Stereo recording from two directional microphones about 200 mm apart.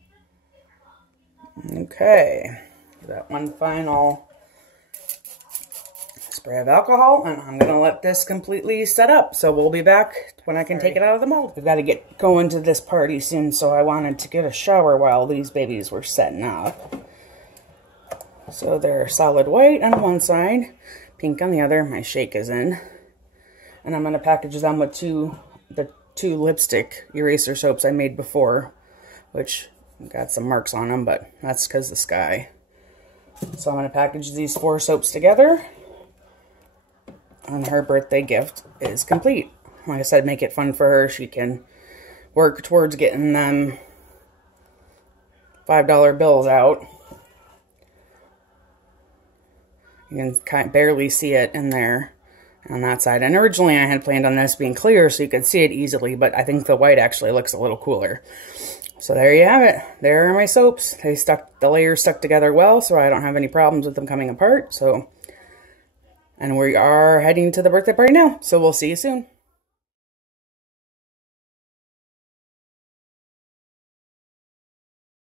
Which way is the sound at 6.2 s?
50° right (ahead or behind).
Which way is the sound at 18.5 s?
40° right (ahead or behind).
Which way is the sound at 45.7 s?
45° right (ahead or behind).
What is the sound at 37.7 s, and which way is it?
Speech, 40° right (ahead or behind).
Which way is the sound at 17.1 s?
40° right (ahead or behind).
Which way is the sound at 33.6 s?
30° right (ahead or behind).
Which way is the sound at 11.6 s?
35° right (ahead or behind).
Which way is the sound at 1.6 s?
50° right (ahead or behind).